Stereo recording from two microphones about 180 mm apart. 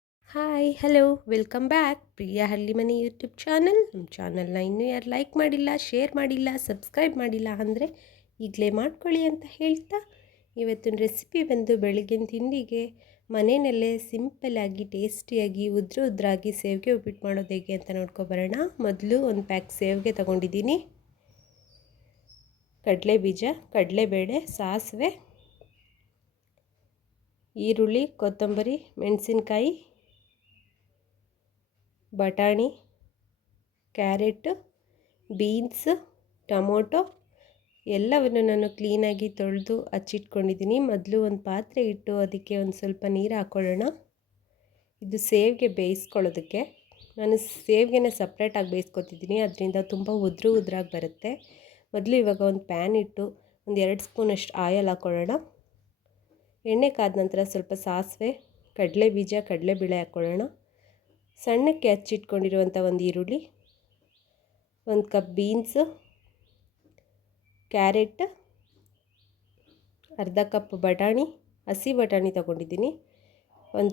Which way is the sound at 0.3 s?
55° left (ahead or behind).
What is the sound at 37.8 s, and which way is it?
A woman's voice, 40° left (ahead or behind).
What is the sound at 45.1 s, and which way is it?
A woman's voice, 35° left (ahead or behind).